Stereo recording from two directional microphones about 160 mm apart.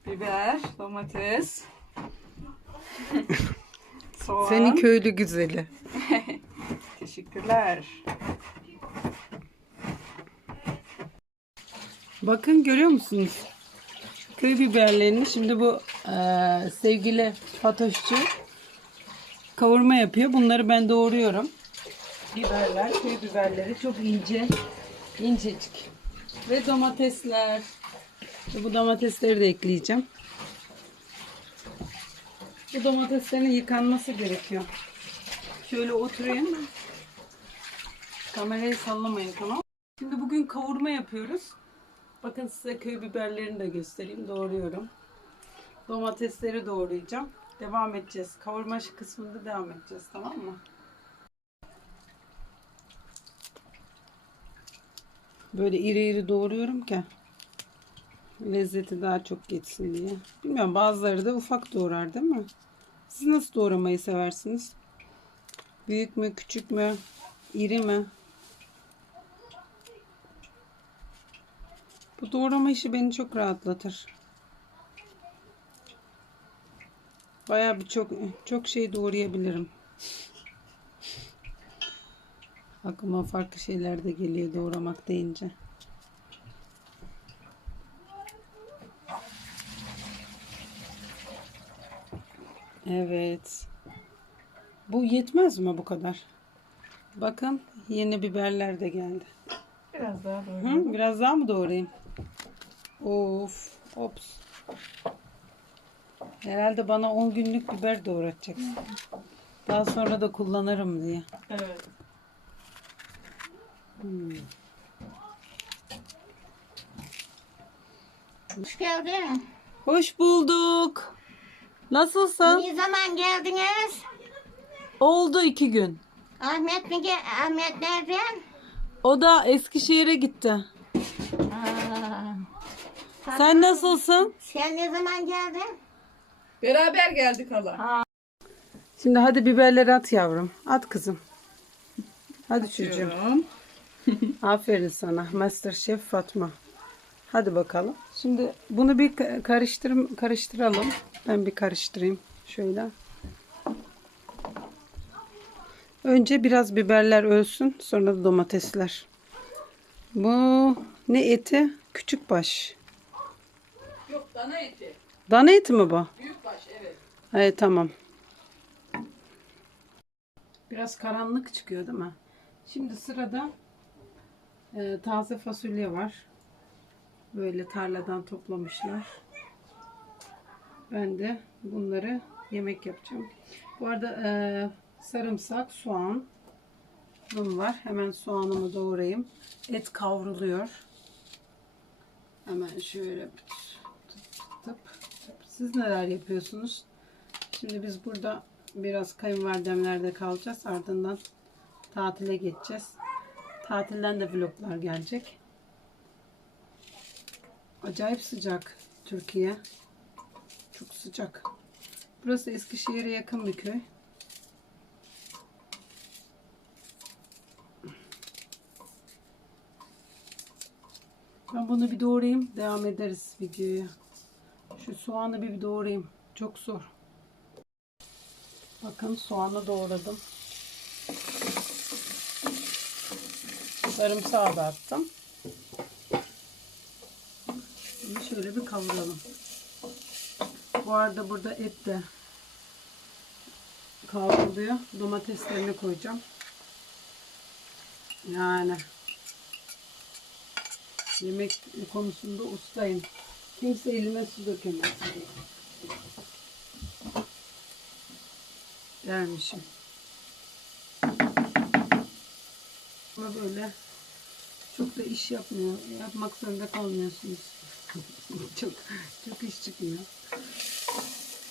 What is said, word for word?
Biber, domates, soğan. Senin köylü güzeli. Teşekkürler. Bakın görüyor musunuz? Köy biberlerini şimdi bu e, sevgili Fatoşçu kavurma yapıyor. Bunları ben doğruyorum. Biberler, köy biberleri çok ince, incecik. Ve domatesler. Bu domatesleri de ekleyeceğim. Bu domateslerin yıkanması gerekiyor. Şöyle oturayım. Kamerayı sallamayın, tamam. Şimdi bugün kavurma yapıyoruz. Bakın size köy biberlerini de göstereyim. Doğruyorum. Domatesleri doğrayacağım. Devam edeceğiz. Kavurma kısmında devam edeceğiz, tamam mı? Böyle iri iri doğruyorum ki lezzeti daha çok geçsin diye. Bilmiyorum, bazıları da ufak doğrar değil mi? Siz nasıl doğramayı seversiniz? Büyük mü, küçük mü, iri mi? Bu doğrama işi beni çok rahatlatır. Bayağı bir çok çok şey doğrayabilirim. Aklıma farklı şeyler de geliyor doğramak deyince. Evet. Bu yetmez mi bu kadar? Bakın yeni biberler de geldi. Biraz daha doğrayayım. Biraz daha mı doğrayayım? Of. Ops. Herhalde bana on günlük biber doğratacaksın. Daha sonra da kullanırım diye. Evet. Hmm. Hoş geldin. Hoş bulduk. Nasılsın? Ne zaman geldiniz? Oldu iki gün. Ahmet mi gel? Ahmet nereden? O da Eskişehir'e gitti. Aa, sen nasılsın? Sen ne zaman geldin? Beraber geldik hala. Ha. Şimdi hadi biberleri at yavrum. At kızım. Hadi çocuğum. Aferin sana. Masterchef Fatma. Hadi bakalım. Şimdi bunu bir karıştır karıştıralım. Ben bir karıştırayım. Şöyle. Önce biraz biberler ölsün. Sonra da domatesler. Bu ne eti? Küçükbaş. Yok, dana eti. Dana eti mi bu? Büyükbaş, evet. Evet, tamam. Biraz karanlık çıkıyor değil mi? Şimdi sırada e, taze fasulye var. Böyle tarladan toplamışlar. Ben de bunları yemek yapacağım. Bu arada e, sarımsak, soğan bunun var. Hemen soğanımı doğrayayım. Et kavruluyor. Hemen şöyle tıp tıp tıp. Siz neler yapıyorsunuz? Şimdi biz burada biraz kayınvalidemlerde kalacağız. Ardından tatile geçeceğiz. Tatilden de vloglar gelecek. Acayip sıcak Türkiye. Çok sıcak. Burası Eskişehir'e yakın bir köy. Ben bunu bir doğrayayım. Devam ederiz videoya. Şu soğanı bir doğrayayım. Çok zor. Bakın soğanı doğradım. Sarımsağı da attım. Şimdi şöyle bir kavuralım. Bu arada burada et de kavruluyor. Domateslerini koyacağım. Yani yemek konusunda ustayım. Kimse elime su dökemez. Dermişim. Ama böyle çok da iş yapmıyor. Yapmak zorunda kalmıyorsunuz. çok çok iş çıkmıyor.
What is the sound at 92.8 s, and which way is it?
Speech, 40° left (ahead or behind).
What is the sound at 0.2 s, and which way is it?
Speech, centre (ahead or behind).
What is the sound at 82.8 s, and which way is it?
Speech, 45° left (ahead or behind).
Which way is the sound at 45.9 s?
5° left (ahead or behind).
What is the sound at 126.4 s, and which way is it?
A child's voice, centre (ahead or behind).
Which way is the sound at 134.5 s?
15° right (ahead or behind).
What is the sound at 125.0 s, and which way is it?
Speech, 30° left (ahead or behind).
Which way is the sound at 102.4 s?
25° left (ahead or behind).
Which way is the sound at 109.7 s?
40° left (ahead or behind).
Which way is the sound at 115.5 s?
Centre (ahead or behind).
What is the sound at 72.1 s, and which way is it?
Speech, 35° left (ahead or behind).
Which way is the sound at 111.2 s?
20° left (ahead or behind).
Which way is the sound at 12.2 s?
55° right (ahead or behind).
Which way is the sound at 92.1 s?
55° right (ahead or behind).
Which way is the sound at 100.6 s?
40° left (ahead or behind).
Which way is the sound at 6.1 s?
Centre (ahead or behind).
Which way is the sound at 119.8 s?
50° left (ahead or behind).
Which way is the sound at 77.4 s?
40° left (ahead or behind).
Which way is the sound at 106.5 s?
45° left (ahead or behind).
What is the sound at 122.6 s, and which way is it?
A child's voice, 5° right (ahead or behind).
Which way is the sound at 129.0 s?
30° left (ahead or behind).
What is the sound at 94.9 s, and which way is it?
Speech, 35° left (ahead or behind).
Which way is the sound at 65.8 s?
35° left (ahead or behind).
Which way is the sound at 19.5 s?
55° right (ahead or behind).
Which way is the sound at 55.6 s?
35° left (ahead or behind).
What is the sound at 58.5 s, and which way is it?
Speech, 40° left (ahead or behind).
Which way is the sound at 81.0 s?
35° left (ahead or behind).